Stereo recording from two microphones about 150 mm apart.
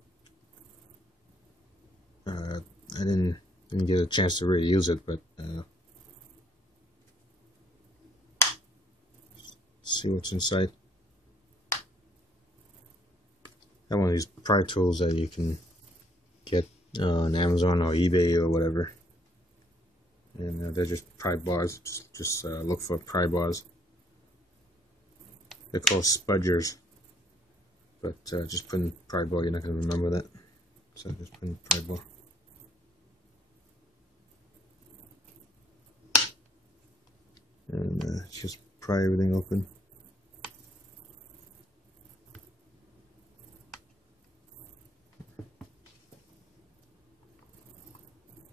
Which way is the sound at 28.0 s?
25° left (ahead or behind).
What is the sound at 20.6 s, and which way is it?
Speech, 25° left (ahead or behind).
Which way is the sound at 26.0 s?
20° left (ahead or behind).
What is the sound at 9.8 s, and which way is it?
Speech, 30° left (ahead or behind).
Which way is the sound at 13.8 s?
20° left (ahead or behind).